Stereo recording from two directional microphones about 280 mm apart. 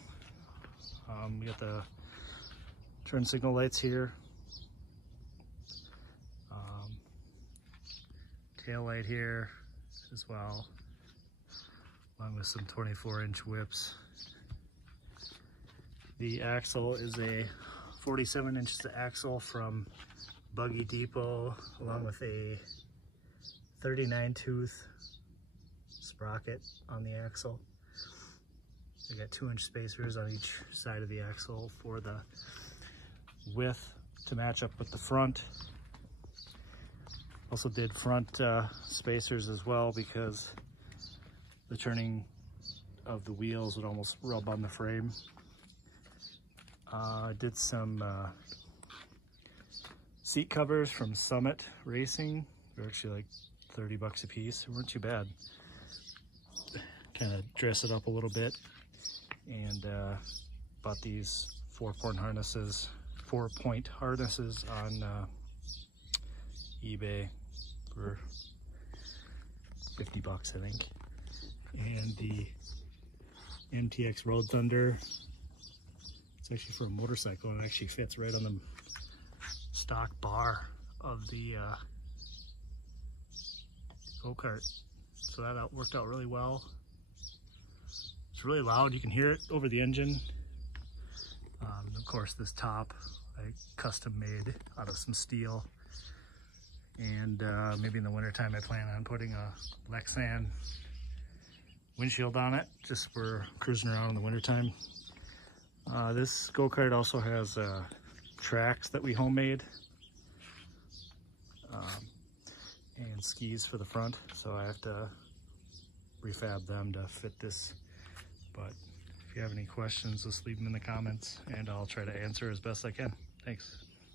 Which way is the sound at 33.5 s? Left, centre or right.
Centre.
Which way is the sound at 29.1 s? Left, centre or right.
Centre.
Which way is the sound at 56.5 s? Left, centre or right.
Centre.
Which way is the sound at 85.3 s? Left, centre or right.
Centre.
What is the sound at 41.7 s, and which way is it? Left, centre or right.
Speech, centre.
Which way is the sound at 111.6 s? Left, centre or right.
Centre.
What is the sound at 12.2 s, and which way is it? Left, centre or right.
Speech, centre.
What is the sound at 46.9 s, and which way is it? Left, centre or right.
Speech, centre.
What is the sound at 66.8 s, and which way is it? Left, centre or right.
Speech, centre.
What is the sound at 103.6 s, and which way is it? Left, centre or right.
Speech, centre.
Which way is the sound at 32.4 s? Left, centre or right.
Centre.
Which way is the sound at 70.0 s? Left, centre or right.
Centre.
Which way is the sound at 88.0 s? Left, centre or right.
Centre.